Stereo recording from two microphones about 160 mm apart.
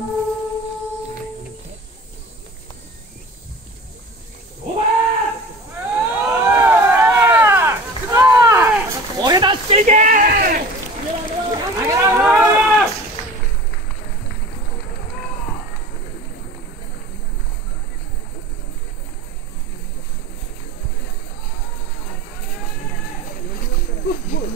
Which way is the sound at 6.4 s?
10° right (ahead or behind).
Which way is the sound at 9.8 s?
50° right (ahead or behind).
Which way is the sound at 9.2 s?
25° right (ahead or behind).